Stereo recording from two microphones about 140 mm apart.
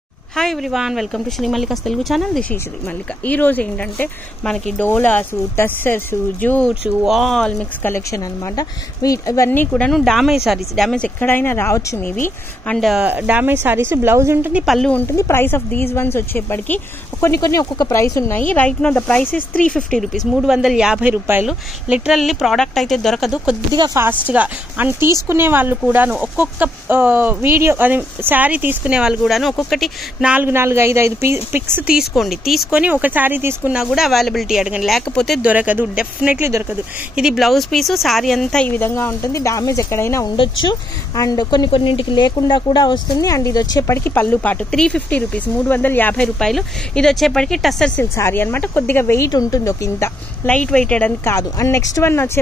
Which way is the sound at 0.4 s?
Centre (ahead or behind).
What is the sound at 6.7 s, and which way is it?
Speech, 10° right (ahead or behind).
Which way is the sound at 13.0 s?
10° right (ahead or behind).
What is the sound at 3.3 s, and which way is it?
Speech, 10° left (ahead or behind).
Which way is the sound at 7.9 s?
20° left (ahead or behind).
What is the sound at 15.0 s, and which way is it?
Speech, 20° left (ahead or behind).